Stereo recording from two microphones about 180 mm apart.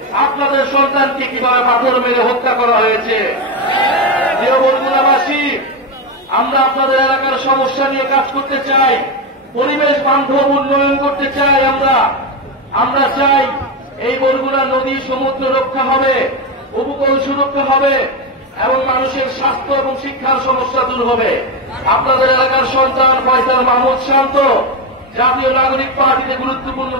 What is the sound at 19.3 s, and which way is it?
A man's voice, 30° left (ahead or behind).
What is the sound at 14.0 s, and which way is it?
A man's voice, 30° left (ahead or behind).